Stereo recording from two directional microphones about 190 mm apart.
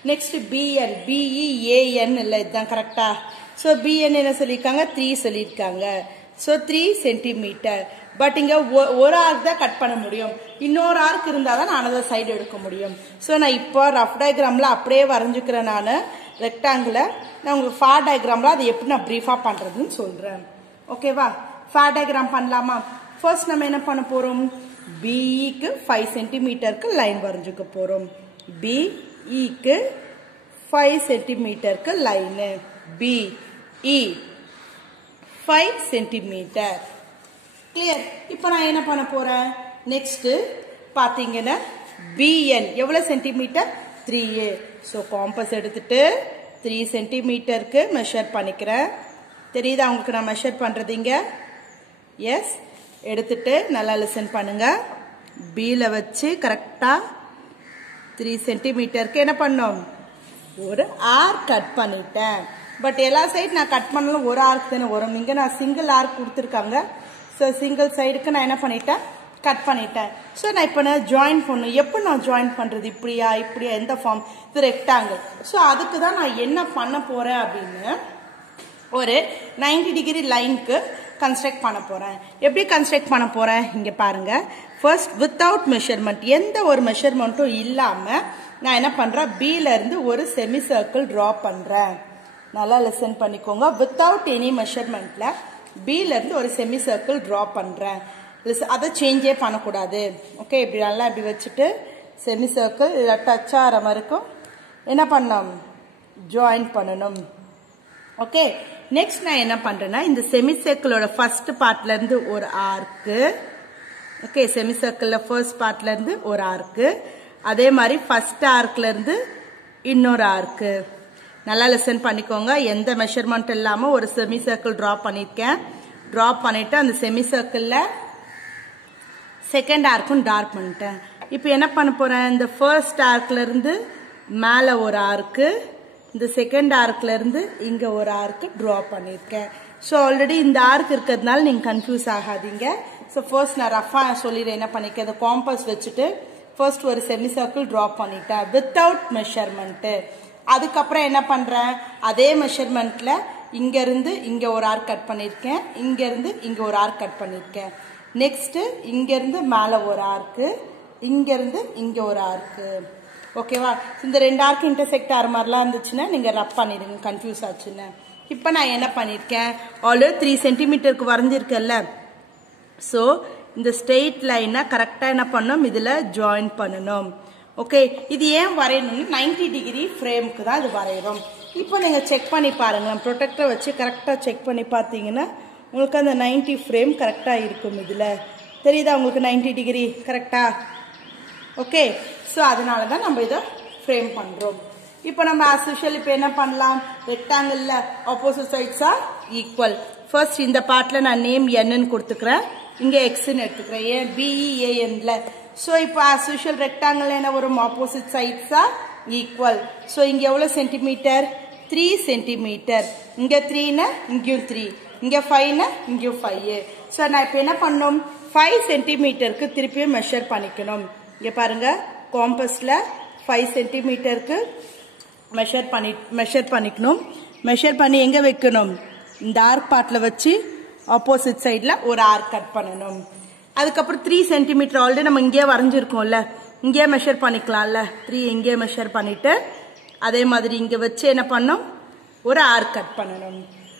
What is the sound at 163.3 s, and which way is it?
A woman's voice, centre (ahead or behind).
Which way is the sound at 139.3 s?
Centre (ahead or behind).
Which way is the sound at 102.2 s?
20° right (ahead or behind).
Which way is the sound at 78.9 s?
Centre (ahead or behind).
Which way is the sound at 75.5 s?
20° left (ahead or behind).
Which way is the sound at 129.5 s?
Centre (ahead or behind).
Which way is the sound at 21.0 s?
10° left (ahead or behind).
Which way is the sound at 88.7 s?
5° right (ahead or behind).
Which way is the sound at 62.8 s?
Centre (ahead or behind).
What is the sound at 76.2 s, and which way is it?
A woman's voice, 5° left (ahead or behind).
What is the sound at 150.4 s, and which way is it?
A woman's voice, centre (ahead or behind).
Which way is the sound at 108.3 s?
20° right (ahead or behind).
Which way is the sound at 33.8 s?
5° right (ahead or behind).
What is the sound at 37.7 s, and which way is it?
A child's voice, 25° left (ahead or behind).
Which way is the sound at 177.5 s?
Centre (ahead or behind).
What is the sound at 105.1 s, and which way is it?
A woman's voice, 20° right (ahead or behind).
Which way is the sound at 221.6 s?
10° left (ahead or behind).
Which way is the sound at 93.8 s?
20° right (ahead or behind).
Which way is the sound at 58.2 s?
Centre (ahead or behind).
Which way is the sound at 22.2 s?
10° left (ahead or behind).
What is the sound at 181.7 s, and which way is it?
A woman's voice, 15° left (ahead or behind).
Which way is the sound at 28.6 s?
10° left (ahead or behind).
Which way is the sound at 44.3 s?
15° left (ahead or behind).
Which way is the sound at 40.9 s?
5° left (ahead or behind).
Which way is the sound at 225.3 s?
10° right (ahead or behind).